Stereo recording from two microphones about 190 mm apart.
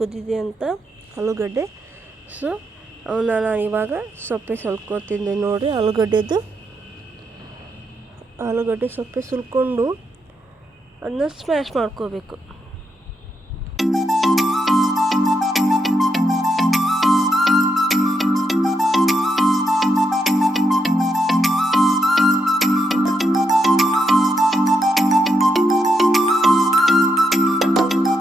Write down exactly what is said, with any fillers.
ಕುದಿದೆ ಅಂತ ಆಲೂಗಡ್ಡೆ. ಸೊ ಅವನ್ನ ನಾನು ಇವಾಗ ಸೊಪ್ಪೆ ಸುಲ್ಕೊತಿದ್ದೆ ನೋಡಿ. ಆಲೂಗಡ್ಡೆದು ಆಲೂಗಡ್ಡೆ ಸೊಪ್ಪೆ ಸುಲ್ಕೊಂಡು ಅದನ್ನ ಸ್ಮ್ಯಾಶ್ ಮಾಡ್ಕೋಬೇಕು.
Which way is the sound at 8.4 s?
15° right (ahead or behind).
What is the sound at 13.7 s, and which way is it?
Music, centre (ahead or behind).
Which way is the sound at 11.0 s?
5° right (ahead or behind).